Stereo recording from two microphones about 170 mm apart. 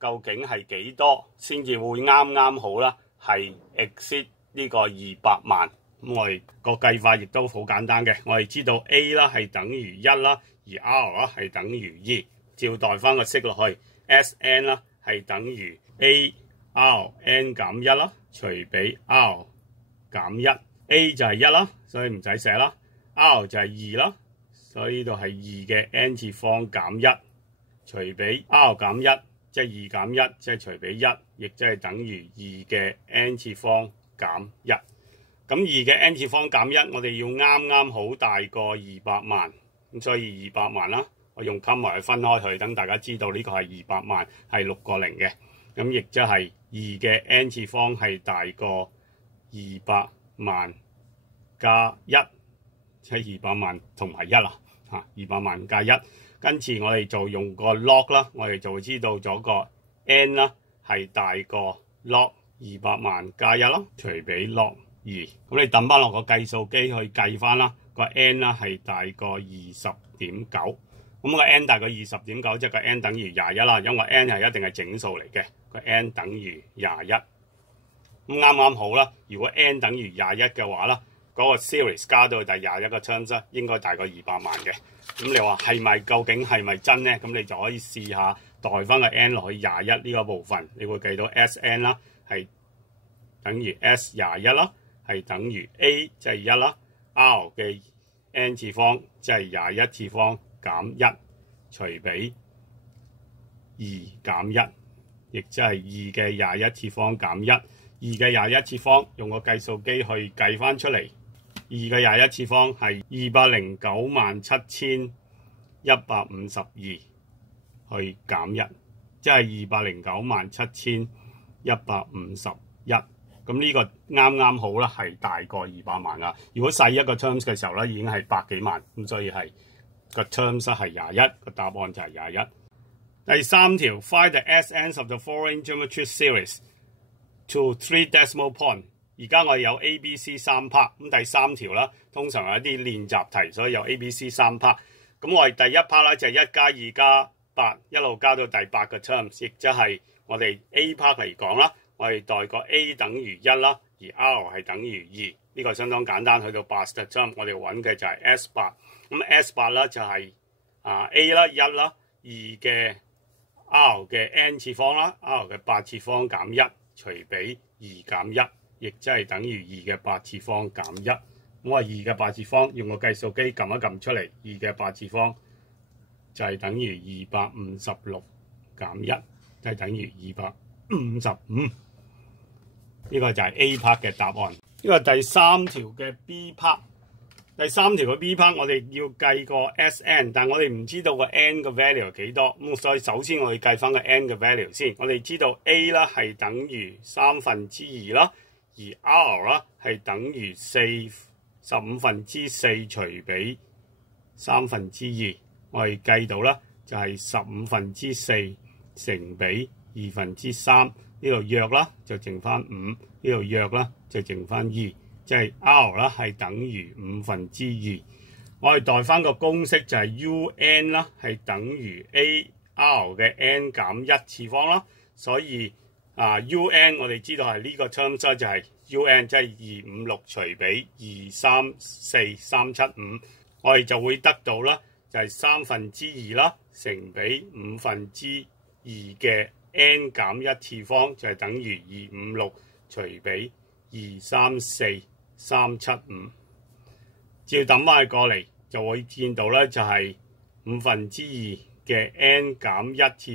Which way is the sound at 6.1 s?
50° right (ahead or behind).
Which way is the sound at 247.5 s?
55° right (ahead or behind).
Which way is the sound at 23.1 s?
60° right (ahead or behind).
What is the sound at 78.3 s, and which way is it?
A man's voice, 45° right (ahead or behind).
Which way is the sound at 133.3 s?
55° right (ahead or behind).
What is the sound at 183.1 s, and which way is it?
Speech, 45° right (ahead or behind).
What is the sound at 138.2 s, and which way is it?
A man's voice, 50° right (ahead or behind).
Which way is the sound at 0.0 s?
30° right (ahead or behind).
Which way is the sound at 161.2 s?
55° right (ahead or behind).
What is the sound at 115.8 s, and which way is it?
Speech, 50° right (ahead or behind).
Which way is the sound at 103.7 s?
50° right (ahead or behind).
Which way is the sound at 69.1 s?
45° right (ahead or behind).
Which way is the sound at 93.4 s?
50° right (ahead or behind).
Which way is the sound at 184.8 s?
30° right (ahead or behind).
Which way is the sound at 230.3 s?
50° right (ahead or behind).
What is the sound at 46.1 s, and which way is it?
Speech, 50° right (ahead or behind).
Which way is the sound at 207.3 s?
50° right (ahead or behind).